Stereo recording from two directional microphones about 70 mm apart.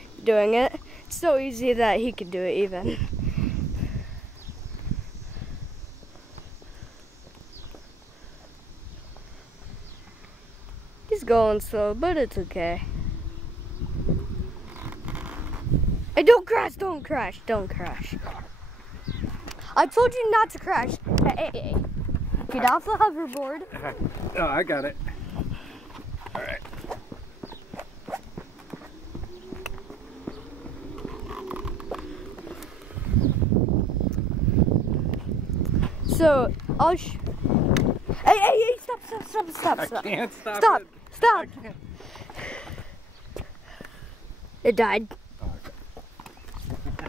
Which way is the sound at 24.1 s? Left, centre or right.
Left.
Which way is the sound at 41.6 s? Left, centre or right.
Centre.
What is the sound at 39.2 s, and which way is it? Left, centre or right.
Speech, centre.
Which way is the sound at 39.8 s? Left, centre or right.
Centre.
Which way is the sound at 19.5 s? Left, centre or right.
Centre.